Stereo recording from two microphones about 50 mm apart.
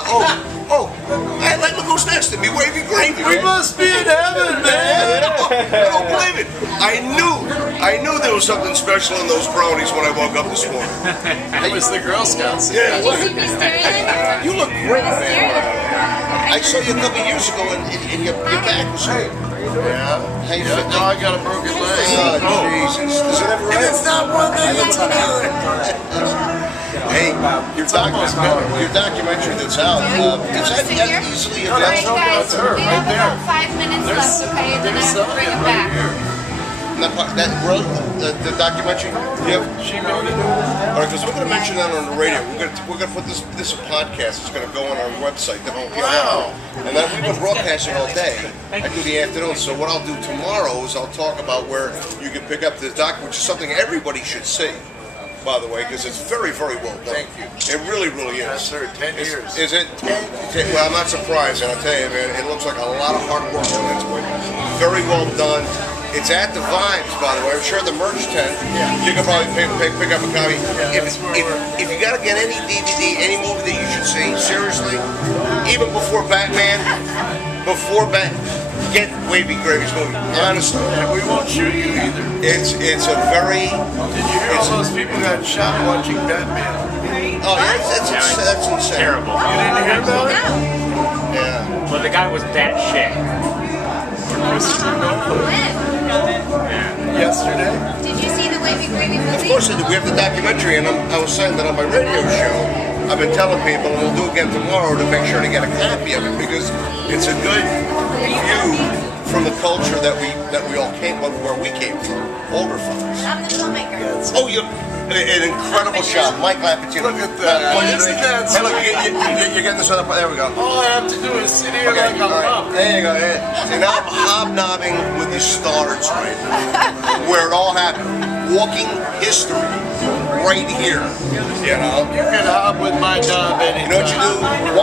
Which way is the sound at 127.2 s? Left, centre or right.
Centre.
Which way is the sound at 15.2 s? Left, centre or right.
Left.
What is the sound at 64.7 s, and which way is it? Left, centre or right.
A man's voice, centre.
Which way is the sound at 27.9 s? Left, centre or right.
Centre.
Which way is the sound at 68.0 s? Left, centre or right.
Centre.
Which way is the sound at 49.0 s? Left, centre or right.
Centre.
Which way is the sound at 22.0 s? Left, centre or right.
Centre.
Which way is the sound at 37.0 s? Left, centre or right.
Centre.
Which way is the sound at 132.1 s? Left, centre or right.
Centre.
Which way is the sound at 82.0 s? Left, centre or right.
Centre.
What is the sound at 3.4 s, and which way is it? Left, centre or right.
A man's voice, centre.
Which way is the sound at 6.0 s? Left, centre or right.
Centre.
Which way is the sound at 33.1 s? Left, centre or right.
Centre.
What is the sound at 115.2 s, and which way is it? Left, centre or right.
A man's voice, centre.